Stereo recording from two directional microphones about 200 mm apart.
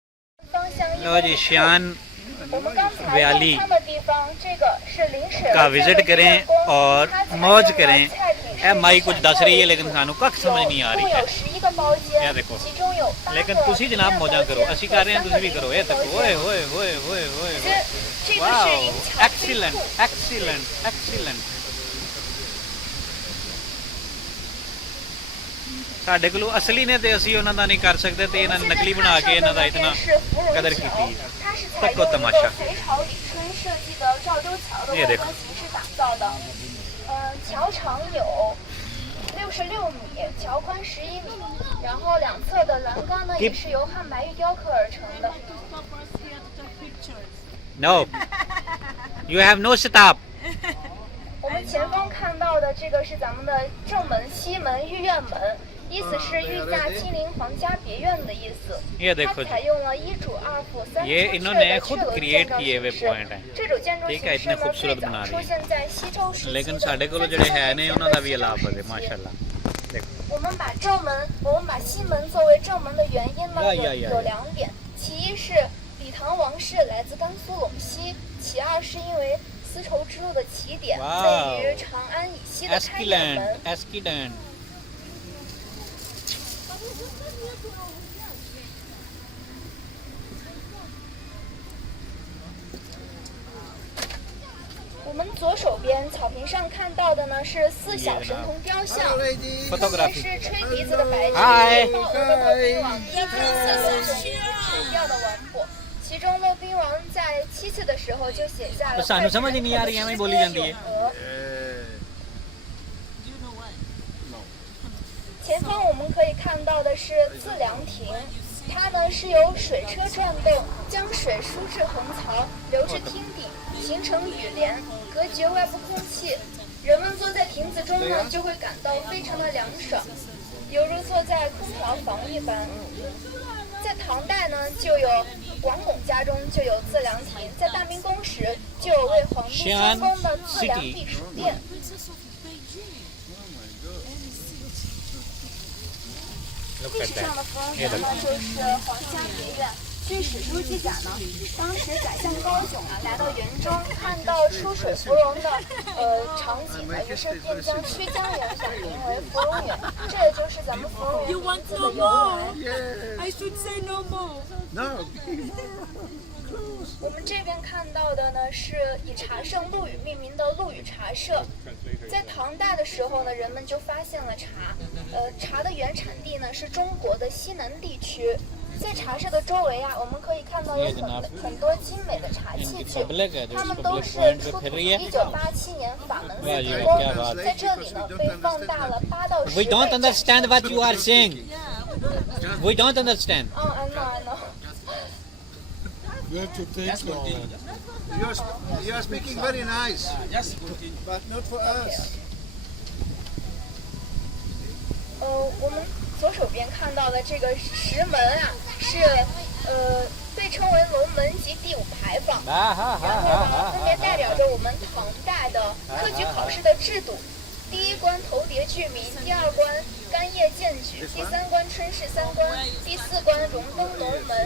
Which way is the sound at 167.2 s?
50° right (ahead or behind).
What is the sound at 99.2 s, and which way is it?
Speech, 60° left (ahead or behind).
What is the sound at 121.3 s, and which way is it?
A woman's voice, 50° right (ahead or behind).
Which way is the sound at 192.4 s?
25° right (ahead or behind).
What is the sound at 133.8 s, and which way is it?
A woman's voice, 40° right (ahead or behind).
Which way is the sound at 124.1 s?
50° right (ahead or behind).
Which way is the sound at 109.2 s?
10° right (ahead or behind).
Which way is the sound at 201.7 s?
40° left (ahead or behind).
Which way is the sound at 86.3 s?
50° right (ahead or behind).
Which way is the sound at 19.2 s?
Centre (ahead or behind).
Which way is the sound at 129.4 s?
45° right (ahead or behind).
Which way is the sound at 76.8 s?
30° right (ahead or behind).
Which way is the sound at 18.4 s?
15° left (ahead or behind).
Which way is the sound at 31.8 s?
20° right (ahead or behind).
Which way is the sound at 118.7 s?
25° right (ahead or behind).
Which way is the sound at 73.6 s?
25° right (ahead or behind).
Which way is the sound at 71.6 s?
20° right (ahead or behind).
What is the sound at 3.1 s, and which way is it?
Speech, 15° right (ahead or behind).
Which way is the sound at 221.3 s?
40° right (ahead or behind).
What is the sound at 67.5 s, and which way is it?
Speech, centre (ahead or behind).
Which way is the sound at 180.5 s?
25° right (ahead or behind).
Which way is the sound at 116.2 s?
35° right (ahead or behind).